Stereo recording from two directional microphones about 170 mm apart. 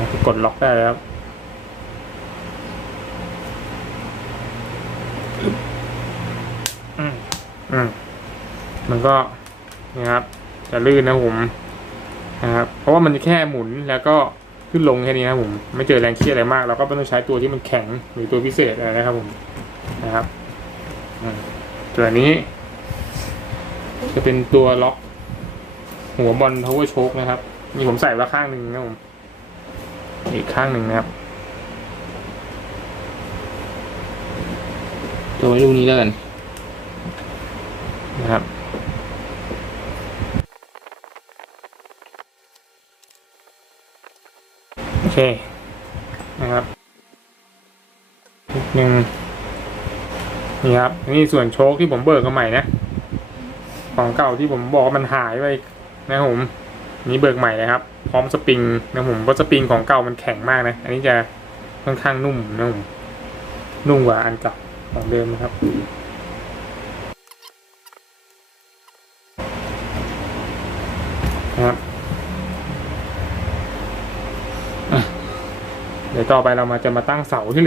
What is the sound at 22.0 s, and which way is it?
Speech, centre (ahead or behind).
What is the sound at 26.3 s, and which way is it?
Speech, 40° right (ahead or behind).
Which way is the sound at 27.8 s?
25° right (ahead or behind).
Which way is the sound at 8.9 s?
15° right (ahead or behind).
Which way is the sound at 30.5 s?
5° right (ahead or behind).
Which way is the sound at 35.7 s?
35° right (ahead or behind).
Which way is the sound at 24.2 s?
50° right (ahead or behind).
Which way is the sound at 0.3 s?
40° right (ahead or behind).